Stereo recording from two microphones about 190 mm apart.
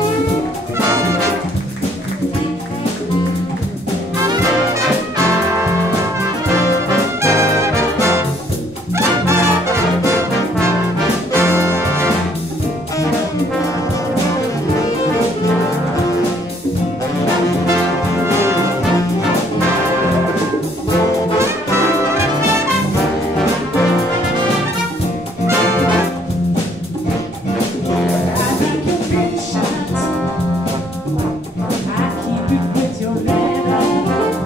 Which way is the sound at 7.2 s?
15° right (ahead or behind).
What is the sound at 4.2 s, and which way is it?
Brass instrument, 15° right (ahead or behind).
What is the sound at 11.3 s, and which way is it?
Music, 15° right (ahead or behind).